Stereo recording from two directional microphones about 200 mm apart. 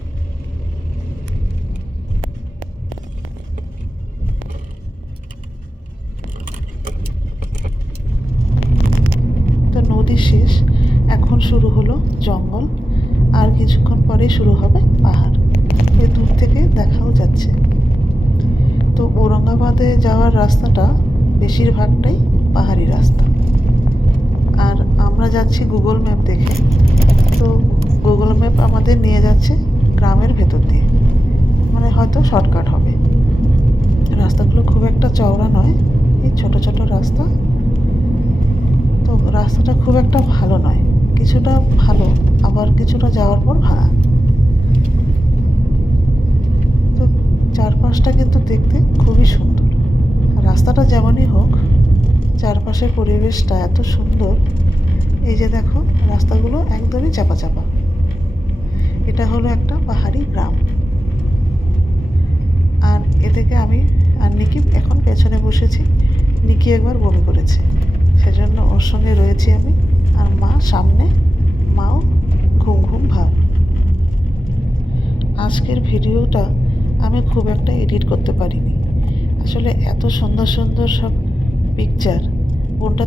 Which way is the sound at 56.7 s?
15° left (ahead or behind).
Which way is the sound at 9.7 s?
25° left (ahead or behind).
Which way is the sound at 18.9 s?
20° left (ahead or behind).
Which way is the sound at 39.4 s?
20° left (ahead or behind).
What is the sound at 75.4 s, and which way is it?
A woman's voice, 25° left (ahead or behind).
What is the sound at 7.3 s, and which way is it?
Vehicle, 40° right (ahead or behind).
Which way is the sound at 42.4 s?
20° left (ahead or behind).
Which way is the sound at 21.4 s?
20° left (ahead or behind).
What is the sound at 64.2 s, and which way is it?
Vehicle, 20° left (ahead or behind).